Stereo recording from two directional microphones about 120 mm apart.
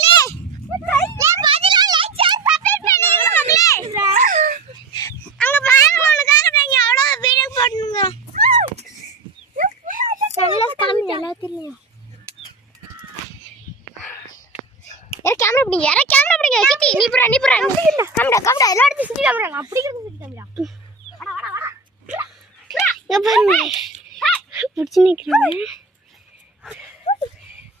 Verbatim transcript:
camera பிடிங்க யாரா camera பிடிங்க சிட்டி நீ புறா நீ புறா கம்டா கம்டா எல்லாரும் சிட்டி கேமரா நான் பிடிக்கிறது சிட்டி கேமரா வாடா வாடா வாடா ஏ பாருங்க புடிச்சு நிக்கறேன்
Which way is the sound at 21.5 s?
20° right (ahead or behind).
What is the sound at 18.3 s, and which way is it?
Speech, 25° left (ahead or behind).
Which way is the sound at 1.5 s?
50° right (ahead or behind).